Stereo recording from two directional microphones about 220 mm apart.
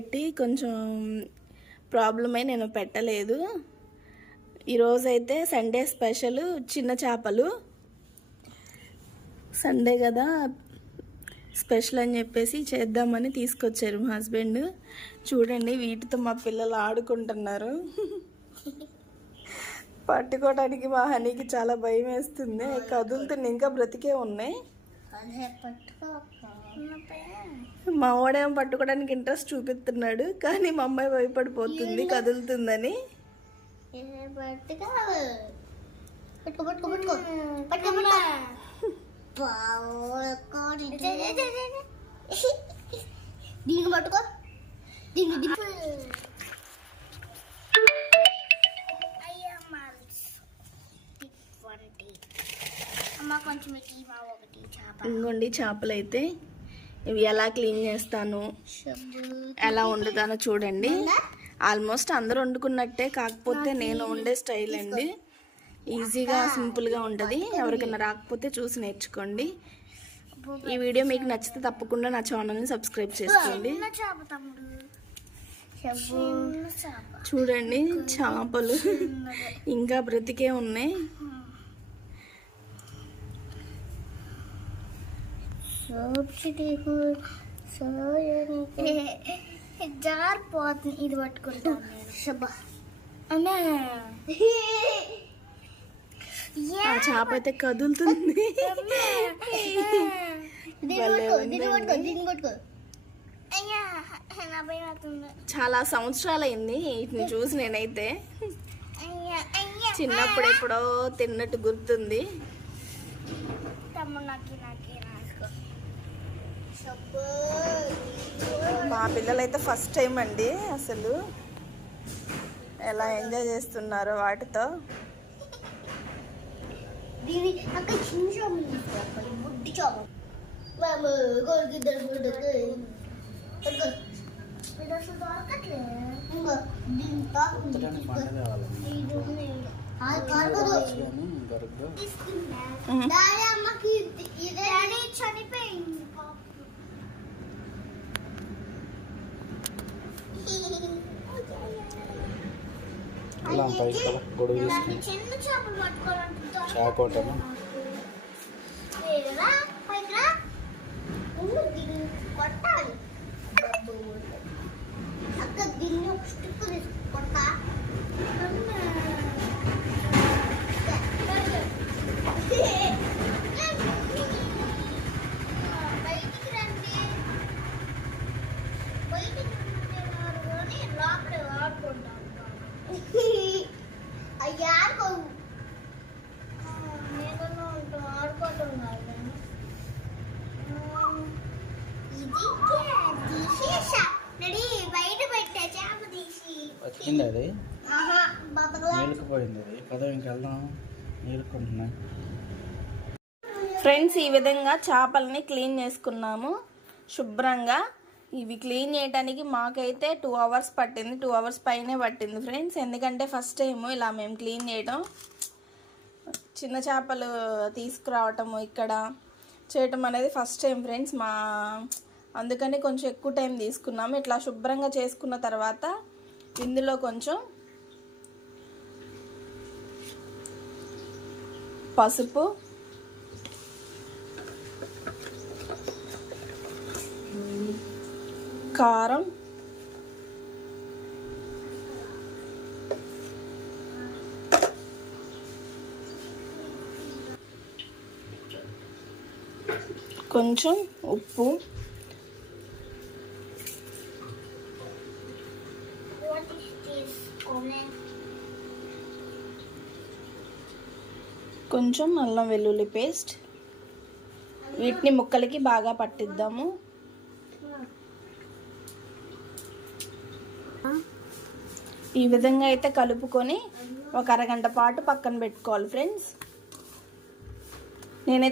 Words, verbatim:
పెట్టి కొంచెం ప్రాబ్లమే నేను పెట్టలేదు. ఈరోజైతే సండే స్పెషల్ చిన్న చేపలు, సండే కదా స్పెషల్ అని చెప్పేసి చేద్దామని తీసుకొచ్చారు మా హస్బెండ్. చూడండి వీటితో మా పిల్లలు ఆడుకుంటున్నారు. పట్టుకోవడానికి మా హనీకి చాలా భయం వేస్తుంది, కదులుతుంది, ఇంకా బ్రతికే ఉన్నాయి. మా వాడేమో పట్టుకోవడానికి ఇంట్రెస్ట్ చూపిస్తున్నాడు, కానీ మా అమ్మాయి భయపడిపోతుంది కదులుతుందని. పట్టుకో ఇంకోండి చేపలు అయితే ఇవి ఎలా క్లీన్ చేస్తాను, ఎలా వండుతానో చూడండి. ఆల్మోస్ట్ అందరూ వండుకున్నట్టే, కాకపోతే నేను వండే స్టైల్ అండి. ఈజీగా సింపుల్గా ఉంటుంది. ఎవరికైనా రాకపోతే చూసి నేర్చుకోండి. ఈ వీడియో మీకు నచ్చితే తప్పకుండా నా ఛానల్ని సబ్స్క్రైబ్ చేసుకోండి. చూడండి చేపలు ఇంకా బ్రతికే ఉన్నాయి. జారిపోతుంది, ఇది పట్టుకుంటాను చేప అయితే కదులుతుంది. చాలా సంవత్సరాలు అయింది వీటిని చూసి. నేనైతే చిన్నప్పుడు ఎప్పుడో తిన్నట్టు గుర్తుంది. మా పిల్లలు అయితే ఫస్ట్ టైం అండి, అసలు ఎలా ఎంజాయ్ చేస్తున్నారు వాటితో. గొడవ చాకోటను బతికింది. అది నీళ్ళకుపోయింది. అది పద ఇంకెళ్దాం, నీళ్ళుకుంటున్నాయి. ఫ్రెండ్స్, ఈ విధంగా చేపల్ని క్లీన్ చేసుకున్నాము శుభ్రంగా. ఇవి క్లీన్ చేయడానికి మాకైతే టూ అవర్స్ పట్టింది, టూ అవర్స్ పైనే పట్టింది ఫ్రెండ్స్. ఎందుకంటే ఫస్ట్ టైము ఇలా మేము క్లీన్ చేయడం, చిన్న చేపలు తీసుకురావటము ఇక్కడ చేయటం అనేది ఫస్ట్ టైం ఫ్రెండ్స్ మా. అందుకని కొంచెం ఎక్కువ టైం తీసుకున్నాము. ఇట్లా శుభ్రంగా చేసుకున్న తర్వాత ఇందులో కొంచెం పసుపు, కారం, కొంచెం ఉప్పు, కొంచెం అల్లం వెల్లుల్లి పేస్ట్, వీటిని ముక్కలకి బాగా పట్టిద్దాము. ఈ విధంగా అయితే కలుపుకొని ఒక అరగంట పాటు పక్కన పెట్టుకోవాలి ఫ్రెండ్స్. నేనైతే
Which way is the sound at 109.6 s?
Centre (ahead or behind).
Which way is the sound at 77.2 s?
Centre (ahead or behind).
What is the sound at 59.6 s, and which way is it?
A woman's voice, centre (ahead or behind).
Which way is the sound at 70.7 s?
Centre (ahead or behind).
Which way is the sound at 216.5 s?
Centre (ahead or behind).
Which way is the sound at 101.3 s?
25° right (ahead or behind).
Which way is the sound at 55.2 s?
5° left (ahead or behind).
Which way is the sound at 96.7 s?
Centre (ahead or behind).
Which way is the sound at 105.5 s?
Centre (ahead or behind).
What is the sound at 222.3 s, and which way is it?
A woman's voice, centre (ahead or behind).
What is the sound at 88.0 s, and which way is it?
Laughter, 25° right (ahead or behind).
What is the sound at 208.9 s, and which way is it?
A woman's voice, 5° right (ahead or behind).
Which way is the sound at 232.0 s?
5° right (ahead or behind).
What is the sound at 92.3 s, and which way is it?
Laughter, 20° right (ahead or behind).